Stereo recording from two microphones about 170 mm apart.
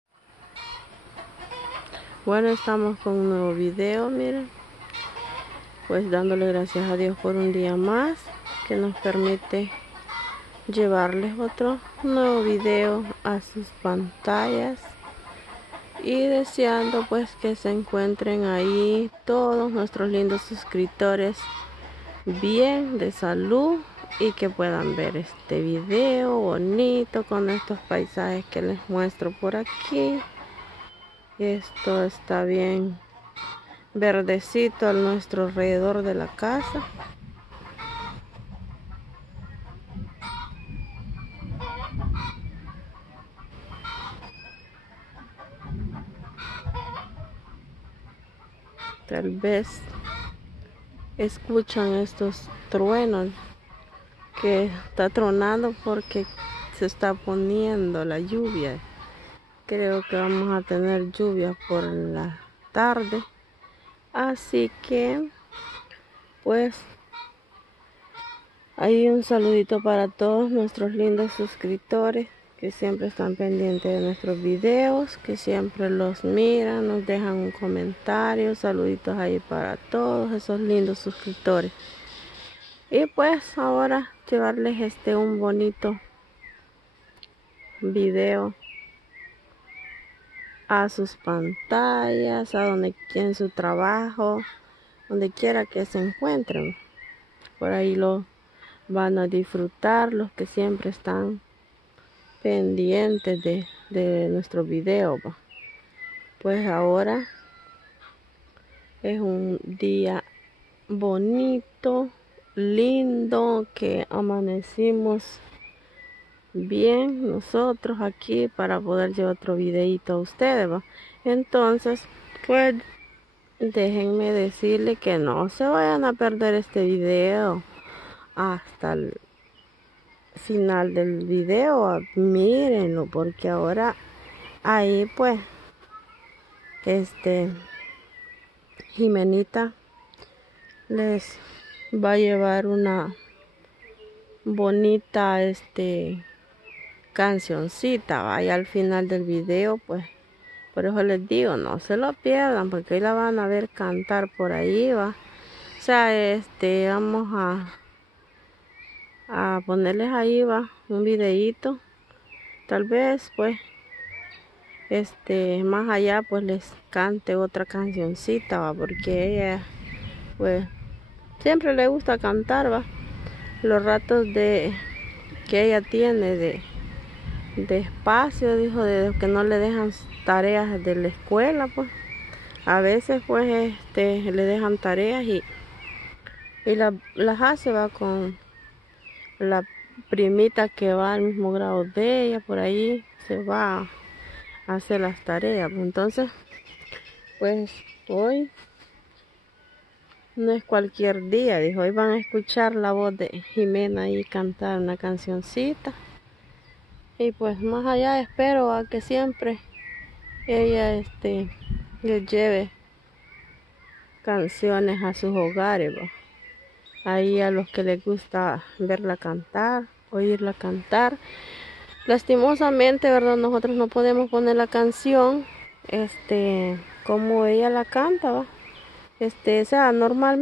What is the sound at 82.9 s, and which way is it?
Speech, 10° right (ahead or behind).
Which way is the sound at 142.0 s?
Centre (ahead or behind).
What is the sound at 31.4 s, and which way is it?
Speech, 5° right (ahead or behind).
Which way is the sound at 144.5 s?
Centre (ahead or behind).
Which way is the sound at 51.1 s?
Centre (ahead or behind).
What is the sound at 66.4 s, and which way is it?
Speech, 10° left (ahead or behind).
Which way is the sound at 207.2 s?
Centre (ahead or behind).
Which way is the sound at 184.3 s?
Centre (ahead or behind).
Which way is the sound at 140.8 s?
15° right (ahead or behind).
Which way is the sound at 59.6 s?
20° right (ahead or behind).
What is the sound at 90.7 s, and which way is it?
Speech, 15° right (ahead or behind).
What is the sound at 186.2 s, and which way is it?
Speech, 15° left (ahead or behind).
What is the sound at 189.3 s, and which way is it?
Speech, 15° left (ahead or behind).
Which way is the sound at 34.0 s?
5° right (ahead or behind).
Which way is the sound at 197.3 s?
25° left (ahead or behind).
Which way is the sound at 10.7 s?
Centre (ahead or behind).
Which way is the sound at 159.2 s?
10° right (ahead or behind).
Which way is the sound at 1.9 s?
10° right (ahead or behind).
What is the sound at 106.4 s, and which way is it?
Speech, centre (ahead or behind).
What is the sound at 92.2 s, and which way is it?
Speech, 25° right (ahead or behind).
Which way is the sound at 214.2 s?
15° left (ahead or behind).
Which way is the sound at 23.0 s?
5° right (ahead or behind).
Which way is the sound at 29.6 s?
65° right (ahead or behind).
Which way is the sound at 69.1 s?
5° left (ahead or behind).